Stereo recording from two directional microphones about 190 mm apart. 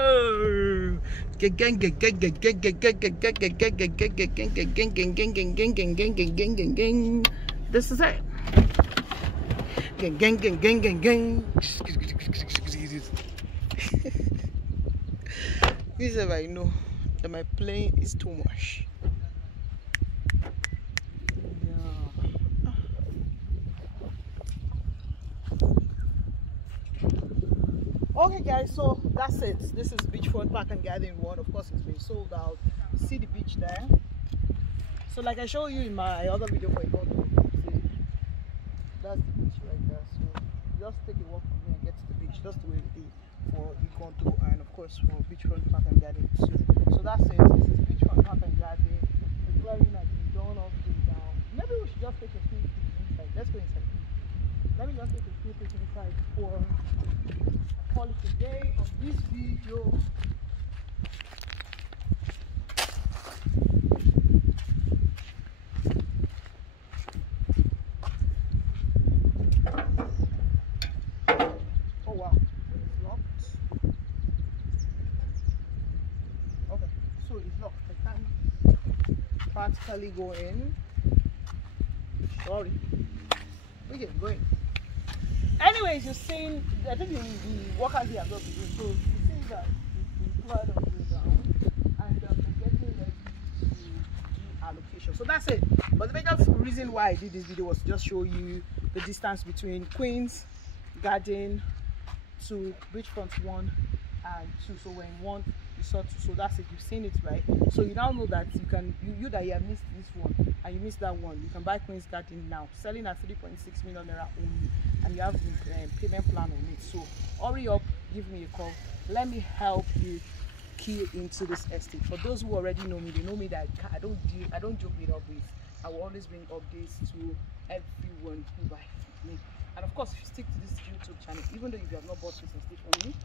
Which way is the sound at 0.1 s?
5° right (ahead or behind).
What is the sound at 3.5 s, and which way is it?
Speech, 5° left (ahead or behind).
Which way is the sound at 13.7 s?
Centre (ahead or behind).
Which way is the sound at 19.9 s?
15° left (ahead or behind).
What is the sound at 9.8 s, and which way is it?
Speech, centre (ahead or behind).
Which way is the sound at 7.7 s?
5° left (ahead or behind).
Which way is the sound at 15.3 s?
5° right (ahead or behind).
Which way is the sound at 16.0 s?
5° left (ahead or behind).